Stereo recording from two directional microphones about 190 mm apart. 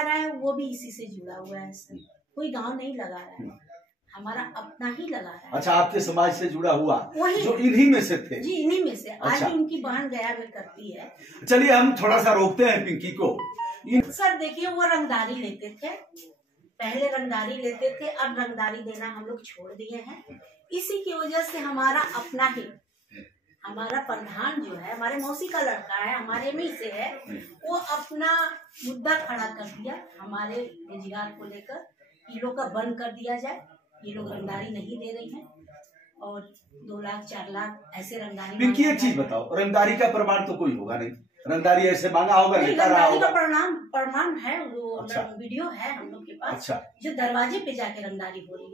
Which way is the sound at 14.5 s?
15° left (ahead or behind).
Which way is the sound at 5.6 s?
15° right (ahead or behind).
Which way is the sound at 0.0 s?
Centre (ahead or behind).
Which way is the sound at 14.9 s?
Centre (ahead or behind).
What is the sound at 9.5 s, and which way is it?
A woman's voice, 15° left (ahead or behind).